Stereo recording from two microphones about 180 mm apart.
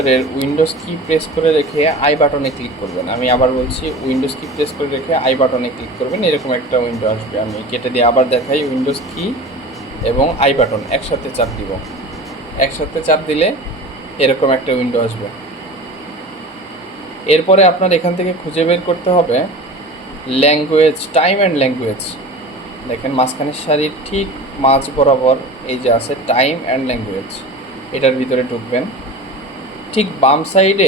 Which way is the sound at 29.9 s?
35° left (ahead or behind).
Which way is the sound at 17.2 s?
35° left (ahead or behind).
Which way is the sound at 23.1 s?
35° left (ahead or behind).